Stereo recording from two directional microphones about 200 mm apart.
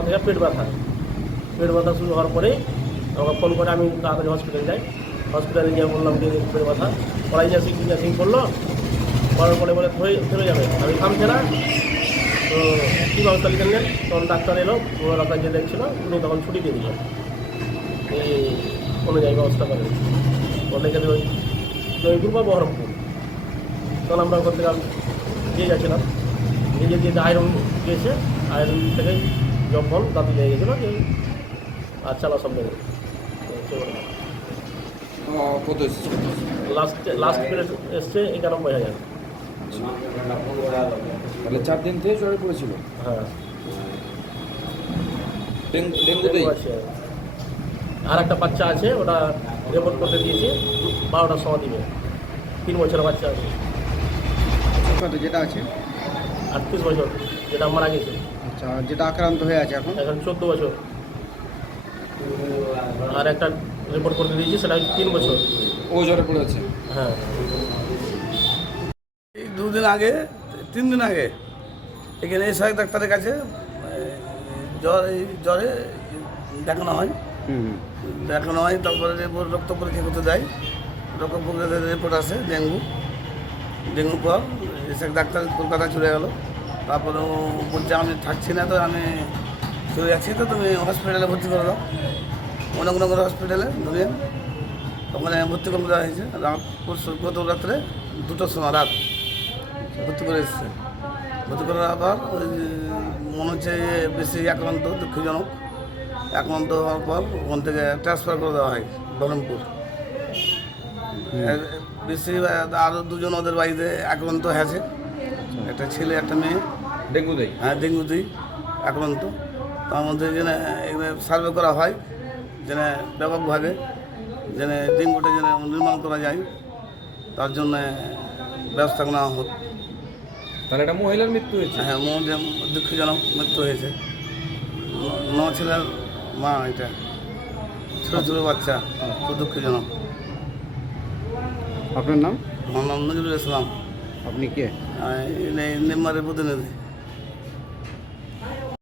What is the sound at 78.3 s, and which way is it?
A man's voice, centre (ahead or behind).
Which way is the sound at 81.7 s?
Centre (ahead or behind).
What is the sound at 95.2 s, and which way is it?
A man's voice, 5° right (ahead or behind).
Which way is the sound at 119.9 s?
5° right (ahead or behind).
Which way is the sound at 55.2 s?
Centre (ahead or behind).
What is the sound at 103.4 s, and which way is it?
A man's voice, 5° right (ahead or behind).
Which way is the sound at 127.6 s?
5° right (ahead or behind).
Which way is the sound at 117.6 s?
5° right (ahead or behind).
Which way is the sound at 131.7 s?
5° right (ahead or behind).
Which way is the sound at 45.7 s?
30° right (ahead or behind).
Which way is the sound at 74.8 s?
10° right (ahead or behind).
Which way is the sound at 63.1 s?
5° right (ahead or behind).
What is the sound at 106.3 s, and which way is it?
Speech, 5° right (ahead or behind).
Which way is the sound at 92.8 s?
Centre (ahead or behind).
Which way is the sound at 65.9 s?
35° right (ahead or behind).